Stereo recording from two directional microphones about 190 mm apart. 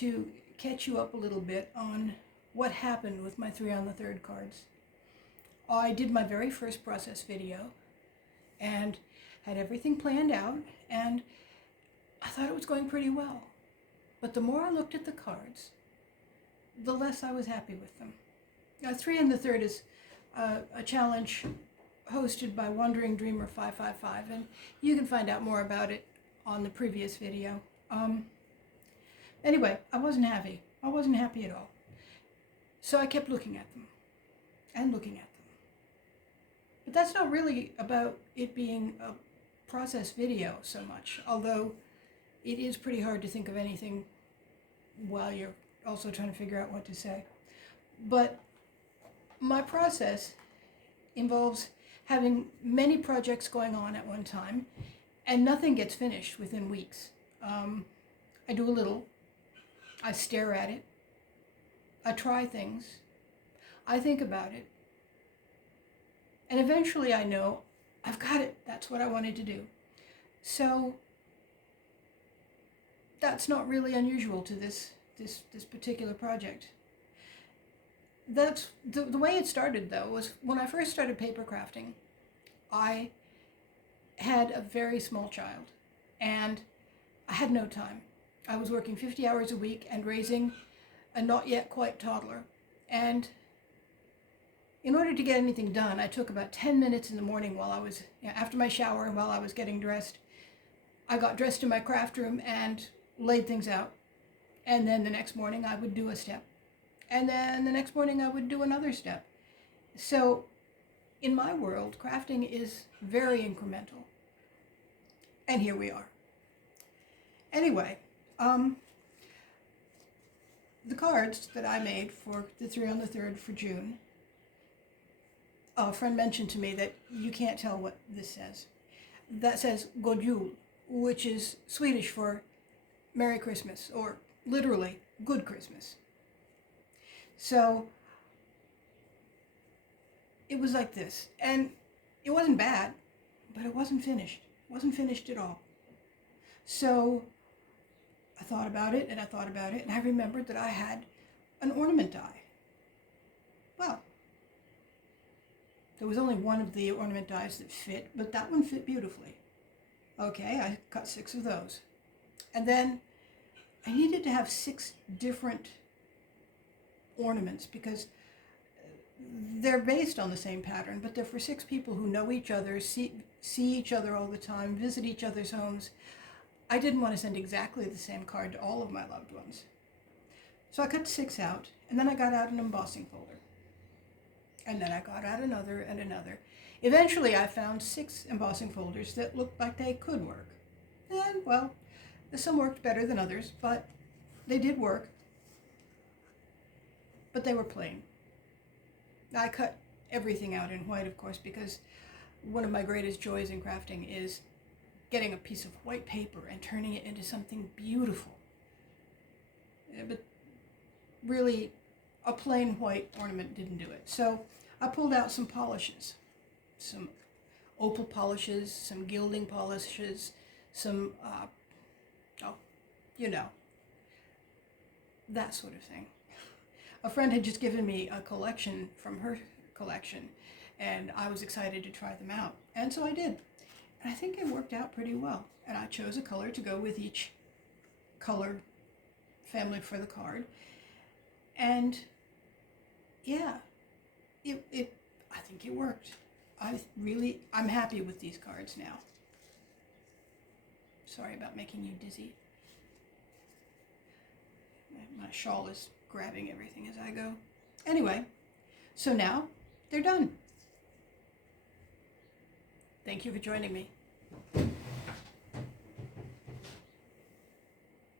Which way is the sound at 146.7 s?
50° left (ahead or behind).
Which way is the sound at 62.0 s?
55° left (ahead or behind).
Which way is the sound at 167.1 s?
55° left (ahead or behind).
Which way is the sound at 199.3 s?
55° left (ahead or behind).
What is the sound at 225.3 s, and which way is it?
A woman's voice, 55° left (ahead or behind).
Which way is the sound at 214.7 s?
50° left (ahead or behind).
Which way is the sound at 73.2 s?
55° left (ahead or behind).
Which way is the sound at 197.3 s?
50° left (ahead or behind).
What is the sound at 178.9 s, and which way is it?
A woman's voice, 50° left (ahead or behind).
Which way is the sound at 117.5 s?
50° left (ahead or behind).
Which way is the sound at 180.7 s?
50° left (ahead or behind).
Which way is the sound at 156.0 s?
55° left (ahead or behind).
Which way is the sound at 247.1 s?
50° left (ahead or behind).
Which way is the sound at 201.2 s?
50° left (ahead or behind).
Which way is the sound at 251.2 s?
55° left (ahead or behind).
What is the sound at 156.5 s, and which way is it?
Speech, 55° left (ahead or behind).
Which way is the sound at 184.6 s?
55° left (ahead or behind).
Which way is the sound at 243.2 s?
50° left (ahead or behind).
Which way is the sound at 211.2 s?
55° left (ahead or behind).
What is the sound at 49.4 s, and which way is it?
Speech, 55° left (ahead or behind).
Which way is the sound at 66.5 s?
55° left (ahead or behind).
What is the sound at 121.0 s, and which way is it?
Speech, 50° left (ahead or behind).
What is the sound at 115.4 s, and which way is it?
Speech, 55° left (ahead or behind).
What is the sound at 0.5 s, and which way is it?
Speech, 55° left (ahead or behind).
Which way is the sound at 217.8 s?
55° left (ahead or behind).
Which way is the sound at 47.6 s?
55° left (ahead or behind).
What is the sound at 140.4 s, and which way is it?
A woman's voice, 50° left (ahead or behind).